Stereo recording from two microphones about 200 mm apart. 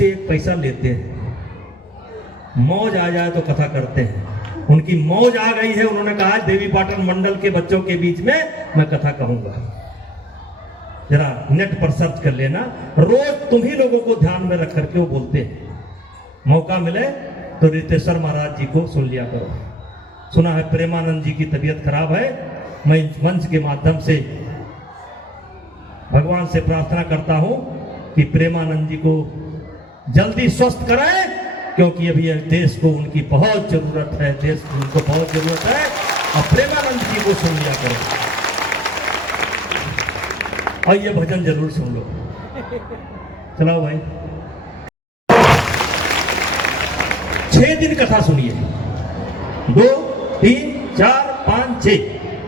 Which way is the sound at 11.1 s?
55° right (ahead or behind).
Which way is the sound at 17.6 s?
50° right (ahead or behind).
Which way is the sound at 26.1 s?
50° right (ahead or behind).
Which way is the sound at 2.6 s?
55° right (ahead or behind).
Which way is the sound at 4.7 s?
55° right (ahead or behind).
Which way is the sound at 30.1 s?
50° right (ahead or behind).